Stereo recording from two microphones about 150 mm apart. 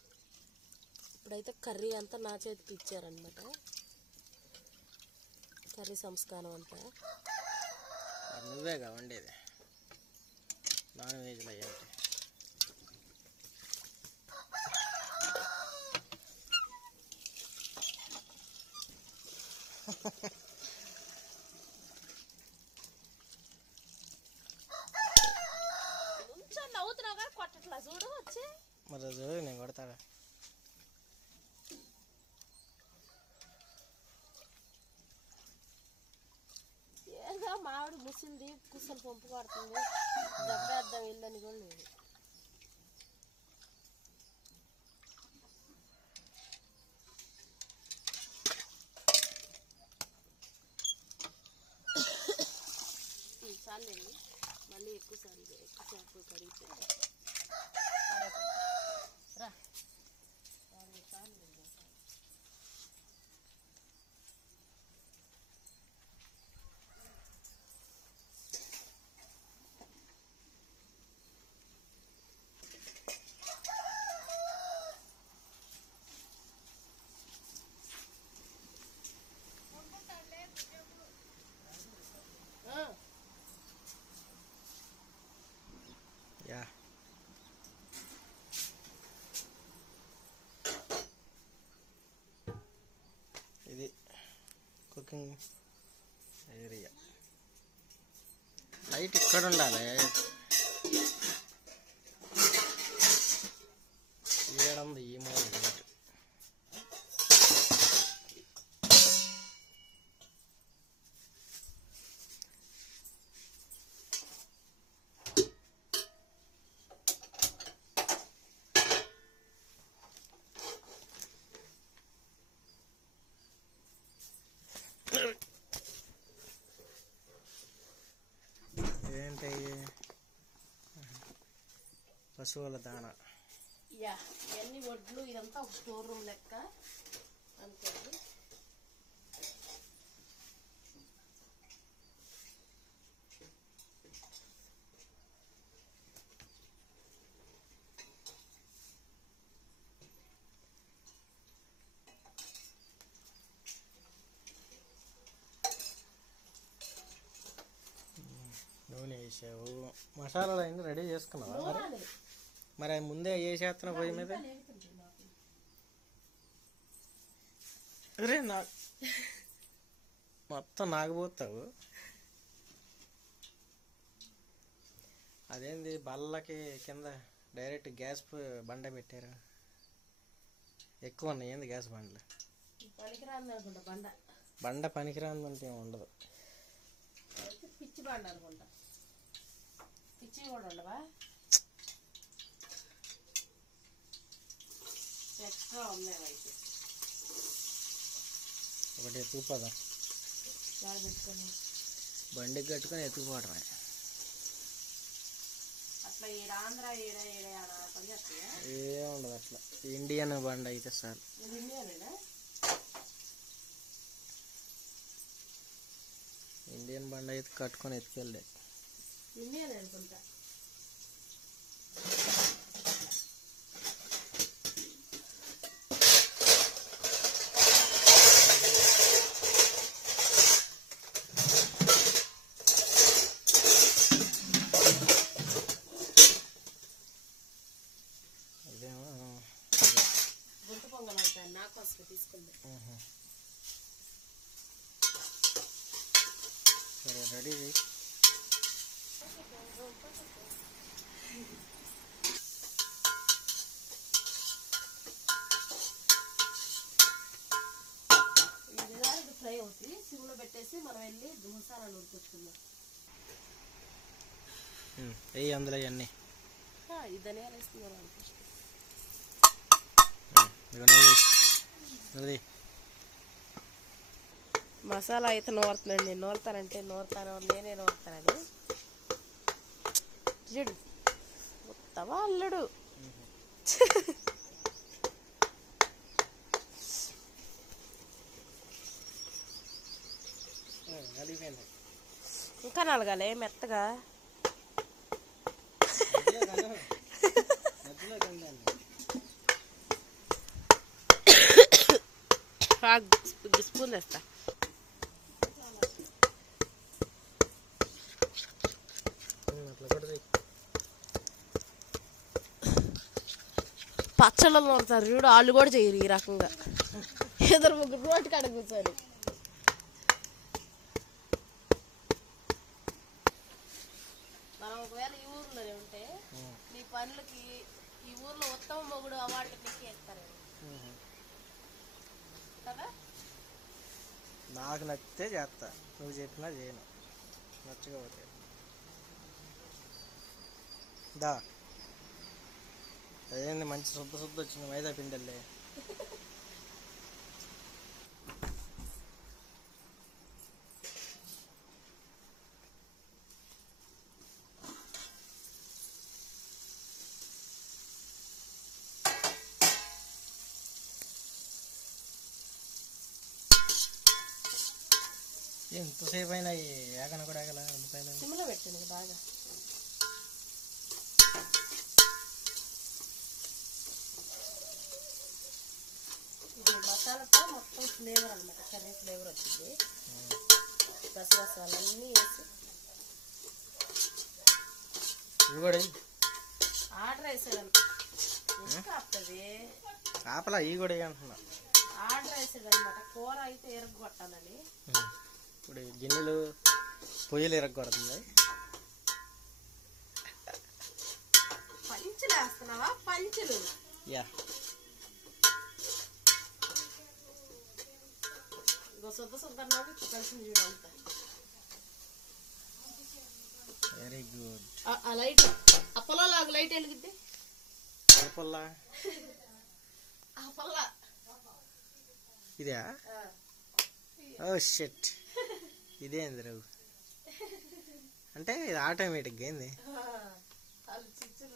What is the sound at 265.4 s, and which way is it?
Speech, 10° left (ahead or behind).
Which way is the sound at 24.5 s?
50° left (ahead or behind).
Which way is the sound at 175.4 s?
5° left (ahead or behind).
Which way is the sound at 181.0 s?
5° left (ahead or behind).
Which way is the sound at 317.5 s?
55° left (ahead or behind).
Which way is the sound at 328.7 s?
10° left (ahead or behind).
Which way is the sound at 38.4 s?
15° right (ahead or behind).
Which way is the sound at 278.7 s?
15° left (ahead or behind).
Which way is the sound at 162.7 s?
Centre (ahead or behind).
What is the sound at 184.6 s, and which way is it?
A man's voice, 5° right (ahead or behind).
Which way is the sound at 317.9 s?
35° left (ahead or behind).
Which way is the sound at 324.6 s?
10° left (ahead or behind).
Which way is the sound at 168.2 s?
30° left (ahead or behind).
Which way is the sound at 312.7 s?
20° left (ahead or behind).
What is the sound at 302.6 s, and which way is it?
Computer keyboard, 5° right (ahead or behind).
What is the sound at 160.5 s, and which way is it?
Speech, 25° right (ahead or behind).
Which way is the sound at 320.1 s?
5° left (ahead or behind).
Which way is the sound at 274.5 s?
5° left (ahead or behind).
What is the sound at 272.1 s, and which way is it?
Speech, 20° left (ahead or behind).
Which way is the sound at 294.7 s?
10° right (ahead or behind).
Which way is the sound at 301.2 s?
10° left (ahead or behind).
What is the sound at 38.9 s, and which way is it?
Speech, centre (ahead or behind).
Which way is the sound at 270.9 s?
55° left (ahead or behind).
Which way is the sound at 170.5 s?
5° left (ahead or behind).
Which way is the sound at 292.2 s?
20° left (ahead or behind).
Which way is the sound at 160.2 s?
15° right (ahead or behind).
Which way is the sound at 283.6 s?
Centre (ahead or behind).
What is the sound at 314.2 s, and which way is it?
Speech, 60° left (ahead or behind).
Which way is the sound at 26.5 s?
Centre (ahead or behind).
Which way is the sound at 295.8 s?
15° left (ahead or behind).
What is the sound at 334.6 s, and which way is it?
Speech, 5° right (ahead or behind).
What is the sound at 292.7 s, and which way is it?
Speech, 10° left (ahead or behind).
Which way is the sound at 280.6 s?
15° left (ahead or behind).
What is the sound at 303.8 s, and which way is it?
Speech, 5° left (ahead or behind).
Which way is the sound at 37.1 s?
10° right (ahead or behind).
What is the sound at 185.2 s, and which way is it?
Speech, 20° right (ahead or behind).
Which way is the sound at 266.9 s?
5° left (ahead or behind).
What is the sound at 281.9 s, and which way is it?
Speech, centre (ahead or behind).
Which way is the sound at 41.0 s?
15° right (ahead or behind).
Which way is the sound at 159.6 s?
Centre (ahead or behind).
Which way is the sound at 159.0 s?
10° left (ahead or behind).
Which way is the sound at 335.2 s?
15° left (ahead or behind).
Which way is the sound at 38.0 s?
10° left (ahead or behind).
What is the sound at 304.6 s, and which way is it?
Chopping, 15° left (ahead or behind).